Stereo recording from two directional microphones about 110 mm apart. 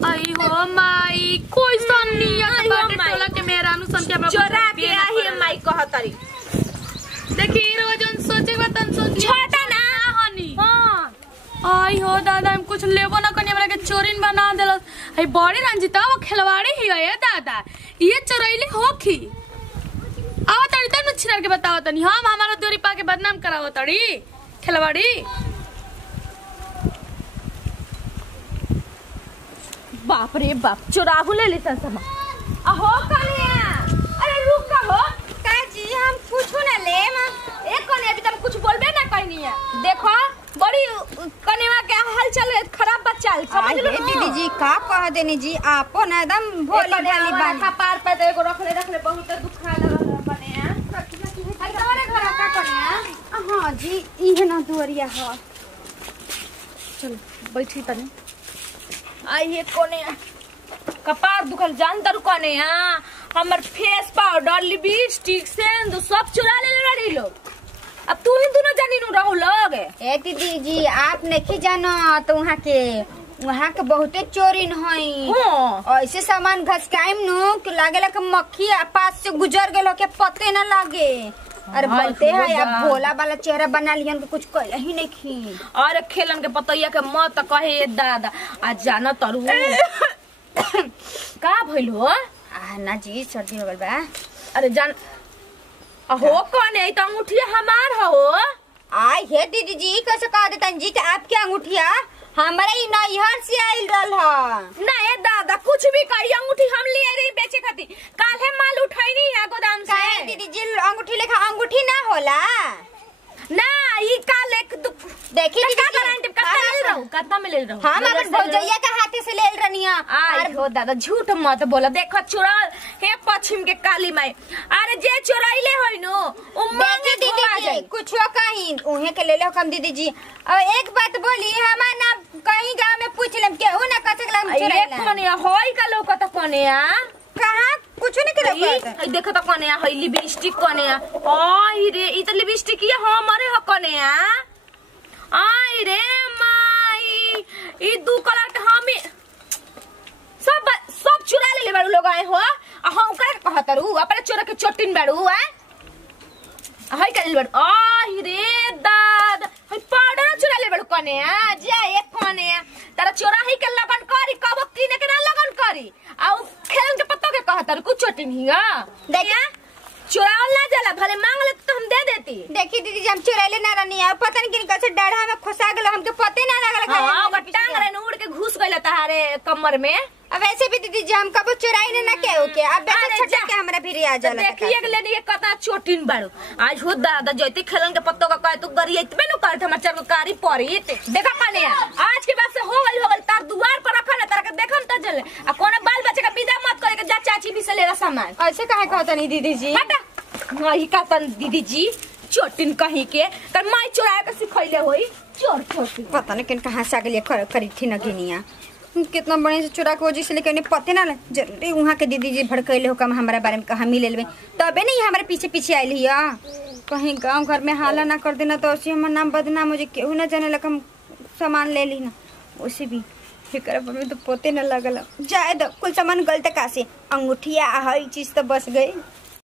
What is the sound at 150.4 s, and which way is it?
A woman's voice, 10° right (ahead or behind).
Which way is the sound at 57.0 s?
15° right (ahead or behind).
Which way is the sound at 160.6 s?
10° right (ahead or behind).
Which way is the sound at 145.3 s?
15° right (ahead or behind).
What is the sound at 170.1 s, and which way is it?
A woman's voice, 10° right (ahead or behind).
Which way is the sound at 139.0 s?
10° right (ahead or behind).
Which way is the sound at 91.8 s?
10° right (ahead or behind).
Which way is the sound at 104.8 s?
10° right (ahead or behind).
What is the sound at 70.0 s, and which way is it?
A woman's voice, centre (ahead or behind).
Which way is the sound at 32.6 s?
15° right (ahead or behind).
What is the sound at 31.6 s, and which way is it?
Speech, centre (ahead or behind).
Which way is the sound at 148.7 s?
15° right (ahead or behind).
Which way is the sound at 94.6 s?
10° right (ahead or behind).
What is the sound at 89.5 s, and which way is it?
A woman's voice, centre (ahead or behind).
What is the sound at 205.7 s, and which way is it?
A woman's voice, centre (ahead or behind).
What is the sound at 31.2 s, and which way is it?
A woman's voice, 10° left (ahead or behind).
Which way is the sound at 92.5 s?
5° left (ahead or behind).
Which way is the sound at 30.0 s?
40° left (ahead or behind).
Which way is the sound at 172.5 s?
5° left (ahead or behind).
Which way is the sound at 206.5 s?
5° right (ahead or behind).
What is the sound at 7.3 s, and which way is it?
Vehicle, 5° left (ahead or behind).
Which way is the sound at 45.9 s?
Centre (ahead or behind).